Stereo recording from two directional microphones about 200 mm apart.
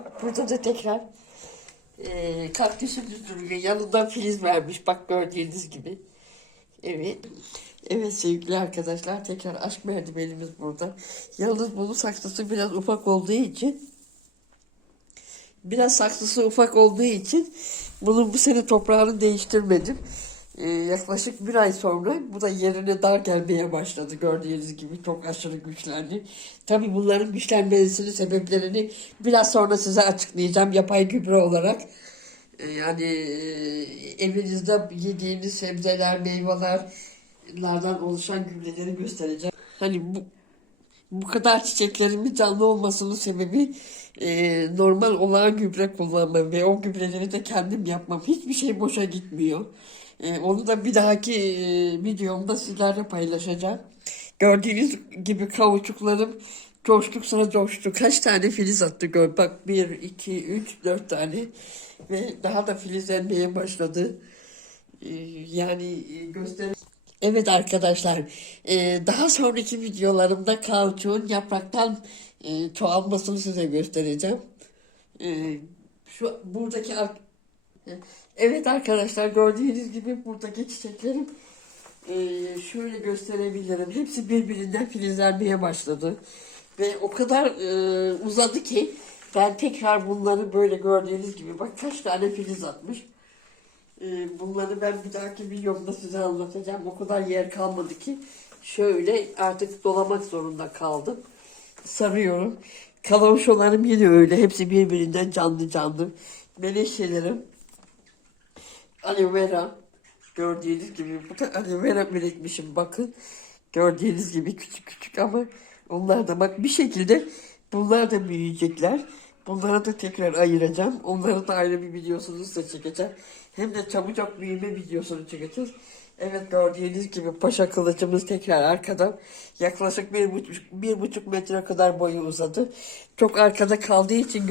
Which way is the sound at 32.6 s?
50° right (ahead or behind).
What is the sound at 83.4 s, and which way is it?
Speech, 45° left (ahead or behind).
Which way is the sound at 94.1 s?
45° left (ahead or behind).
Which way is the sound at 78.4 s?
45° left (ahead or behind).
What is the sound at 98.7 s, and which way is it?
Speech, 40° left (ahead or behind).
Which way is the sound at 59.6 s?
35° right (ahead or behind).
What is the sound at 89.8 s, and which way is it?
Speech, 35° left (ahead or behind).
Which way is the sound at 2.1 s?
45° right (ahead or behind).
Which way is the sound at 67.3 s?
30° right (ahead or behind).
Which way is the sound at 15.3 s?
35° right (ahead or behind).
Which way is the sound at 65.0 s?
40° right (ahead or behind).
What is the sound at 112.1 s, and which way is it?
Speech, 50° left (ahead or behind).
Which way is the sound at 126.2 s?
45° left (ahead or behind).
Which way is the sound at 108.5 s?
30° left (ahead or behind).